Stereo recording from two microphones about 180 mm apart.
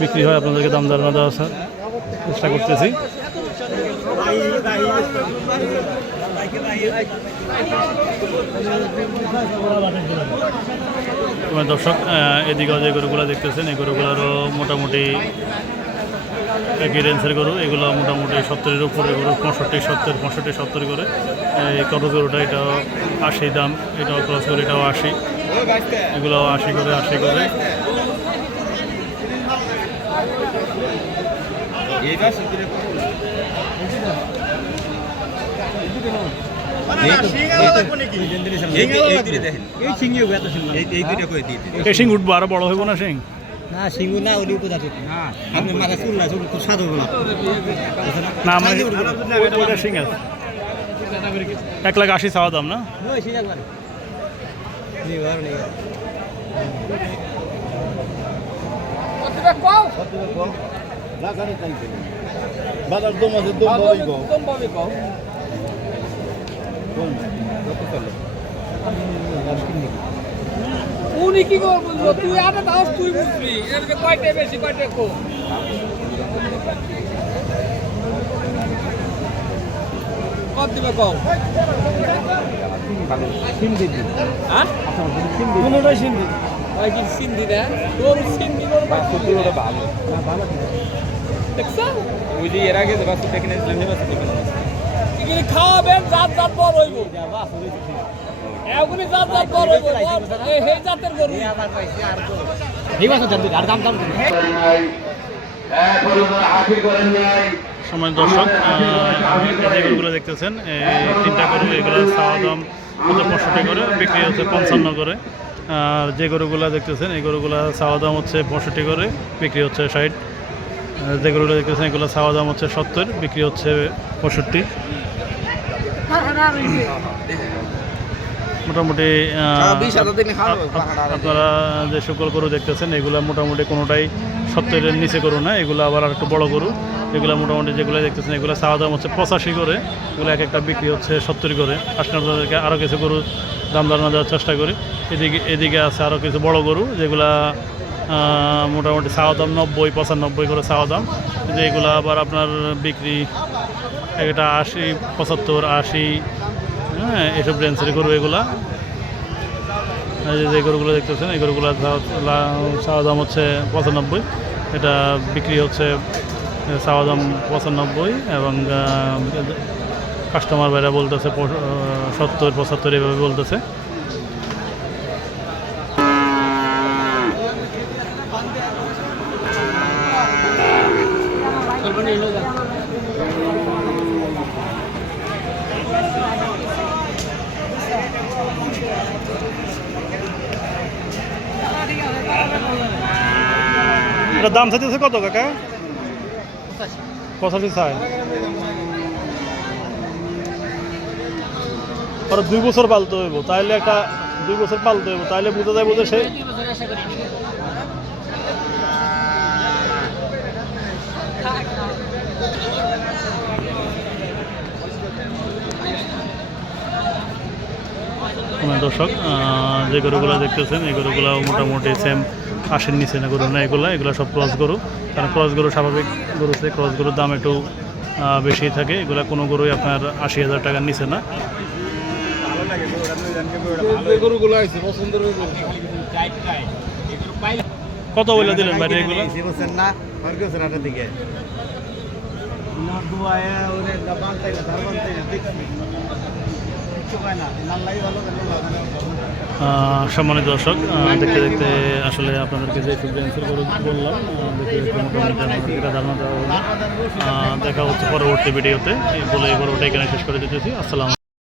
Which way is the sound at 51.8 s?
10° right (ahead or behind).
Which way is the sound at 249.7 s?
Centre (ahead or behind).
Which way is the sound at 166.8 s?
Centre (ahead or behind).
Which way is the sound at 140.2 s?
15° left (ahead or behind).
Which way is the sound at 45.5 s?
60° left (ahead or behind).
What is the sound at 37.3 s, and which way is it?
A man's voice, 65° right (ahead or behind).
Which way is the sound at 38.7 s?
70° left (ahead or behind).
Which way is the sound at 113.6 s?
5° left (ahead or behind).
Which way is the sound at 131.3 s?
5° left (ahead or behind).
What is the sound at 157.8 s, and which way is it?
A man's voice, 10° left (ahead or behind).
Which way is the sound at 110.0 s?
10° left (ahead or behind).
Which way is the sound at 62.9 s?
35° right (ahead or behind).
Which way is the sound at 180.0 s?
70° left (ahead or behind).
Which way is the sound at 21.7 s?
5° right (ahead or behind).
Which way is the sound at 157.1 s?
5° right (ahead or behind).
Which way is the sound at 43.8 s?
60° left (ahead or behind).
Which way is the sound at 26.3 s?
Centre (ahead or behind).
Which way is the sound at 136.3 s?
Centre (ahead or behind).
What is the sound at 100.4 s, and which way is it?
A man's voice, 35° left (ahead or behind).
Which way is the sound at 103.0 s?
50° right (ahead or behind).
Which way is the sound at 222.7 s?
Centre (ahead or behind).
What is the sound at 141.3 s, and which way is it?
Speech, centre (ahead or behind).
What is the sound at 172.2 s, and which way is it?
Speech, centre (ahead or behind).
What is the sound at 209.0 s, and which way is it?
Vehicle, 50° left (ahead or behind).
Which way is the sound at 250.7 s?
20° left (ahead or behind).